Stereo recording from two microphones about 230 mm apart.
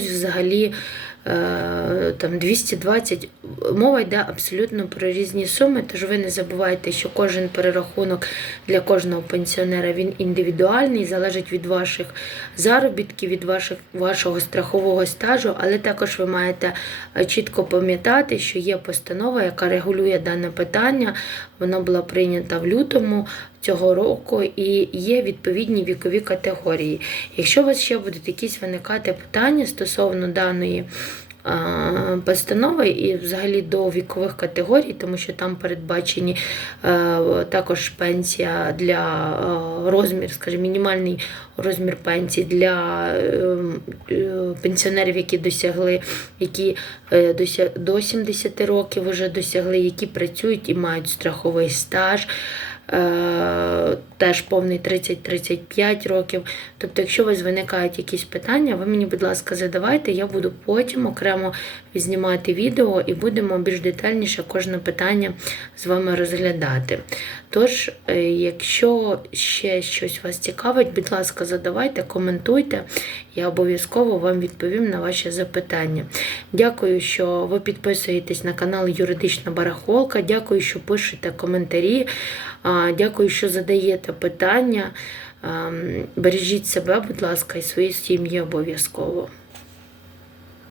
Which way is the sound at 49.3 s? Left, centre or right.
Centre.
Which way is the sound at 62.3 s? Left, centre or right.
Centre.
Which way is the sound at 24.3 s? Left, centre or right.
Centre.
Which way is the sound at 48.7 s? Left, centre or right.
Centre.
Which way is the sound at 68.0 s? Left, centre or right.
Centre.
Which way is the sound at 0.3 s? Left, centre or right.
Centre.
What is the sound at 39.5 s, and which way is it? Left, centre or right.
Speech, centre.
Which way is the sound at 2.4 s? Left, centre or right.
Centre.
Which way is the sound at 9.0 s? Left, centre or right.
Centre.